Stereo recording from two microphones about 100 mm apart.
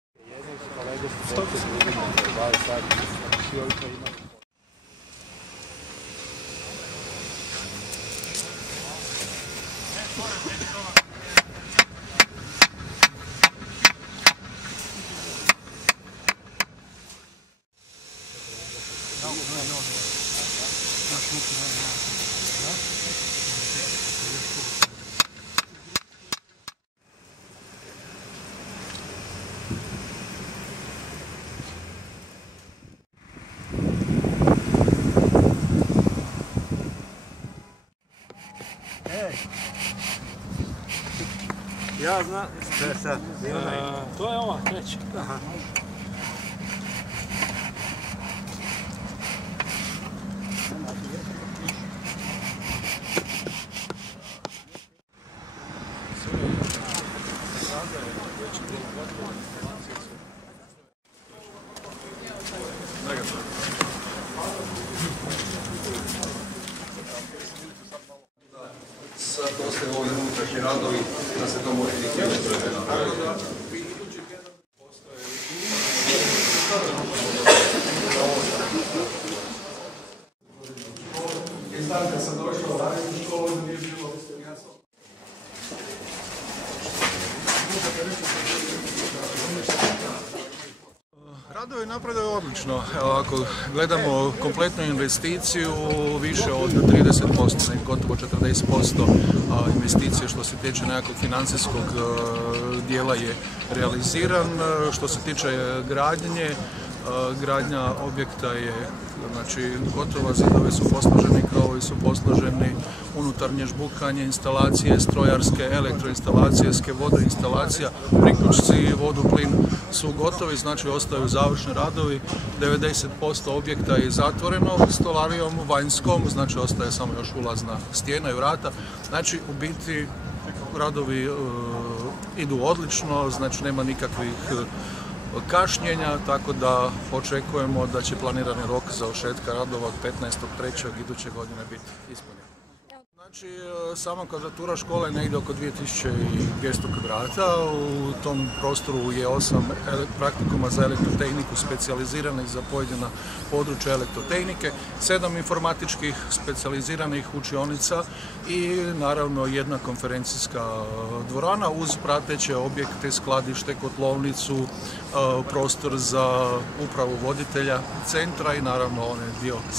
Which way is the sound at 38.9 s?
45° right (ahead or behind).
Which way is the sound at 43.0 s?
10° right (ahead or behind).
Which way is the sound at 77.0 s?
10° right (ahead or behind).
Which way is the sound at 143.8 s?
5° left (ahead or behind).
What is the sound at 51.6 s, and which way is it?
Sawing, 45° right (ahead or behind).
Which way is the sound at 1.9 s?
45° right (ahead or behind).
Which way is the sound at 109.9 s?
5° left (ahead or behind).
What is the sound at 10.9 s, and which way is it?
Chop, 10° right (ahead or behind).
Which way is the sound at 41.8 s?
50° right (ahead or behind).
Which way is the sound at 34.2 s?
35° left (ahead or behind).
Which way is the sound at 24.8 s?
30° left (ahead or behind).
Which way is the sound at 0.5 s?
50° right (ahead or behind).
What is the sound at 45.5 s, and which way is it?
Sawing, 45° right (ahead or behind).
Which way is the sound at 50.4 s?
45° right (ahead or behind).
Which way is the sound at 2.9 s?
45° left (ahead or behind).